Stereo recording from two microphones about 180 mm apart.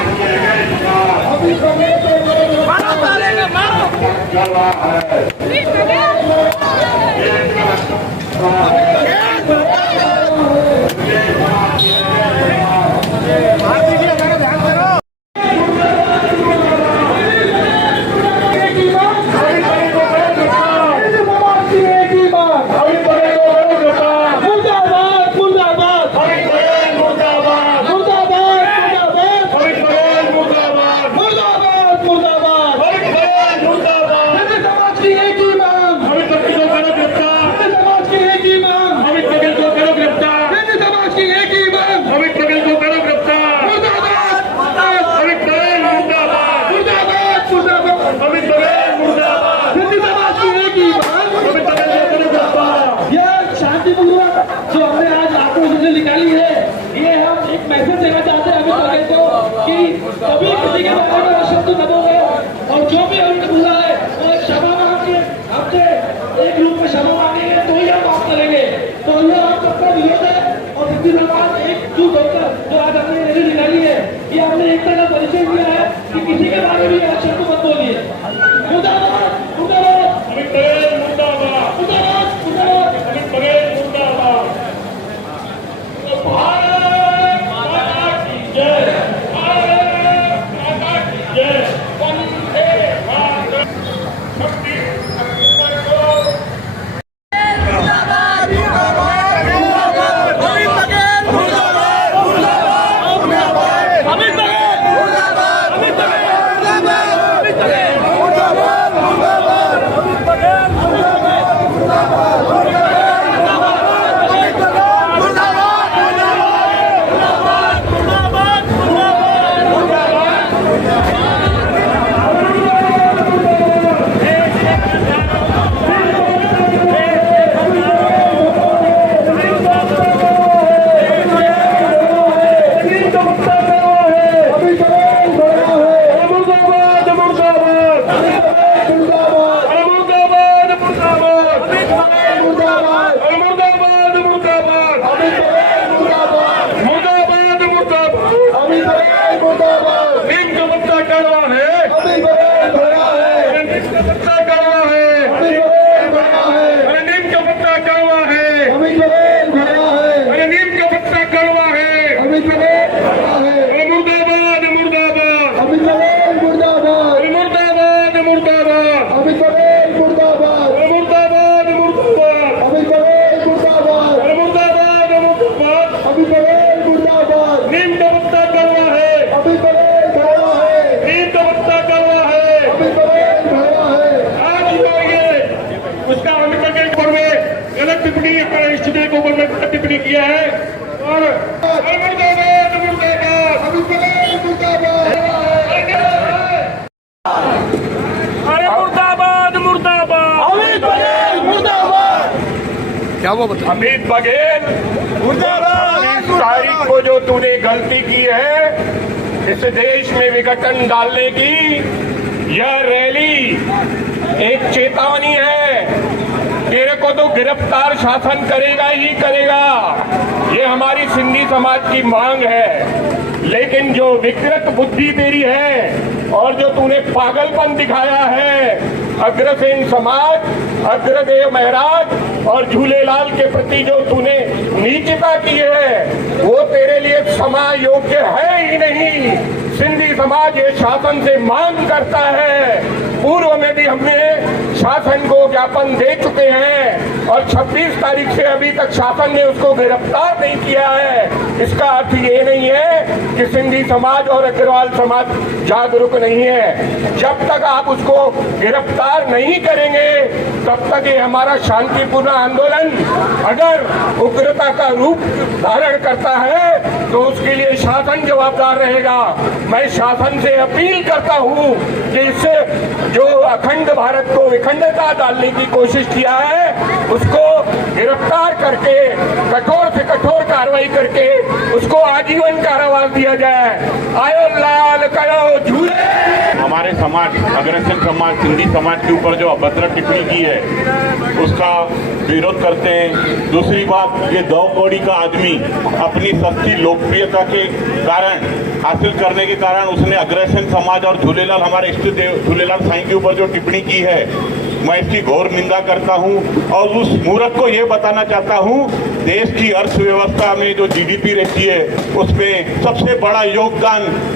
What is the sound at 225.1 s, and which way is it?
A man's voice, 35° right (ahead or behind).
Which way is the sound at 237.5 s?
25° right (ahead or behind).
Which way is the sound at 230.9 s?
25° right (ahead or behind).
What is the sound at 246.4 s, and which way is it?
A man's voice, 25° right (ahead or behind).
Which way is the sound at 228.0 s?
35° right (ahead or behind).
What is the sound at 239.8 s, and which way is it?
A man's voice, 25° right (ahead or behind).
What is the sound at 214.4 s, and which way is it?
A man's voice, 30° right (ahead or behind).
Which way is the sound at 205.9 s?
20° right (ahead or behind).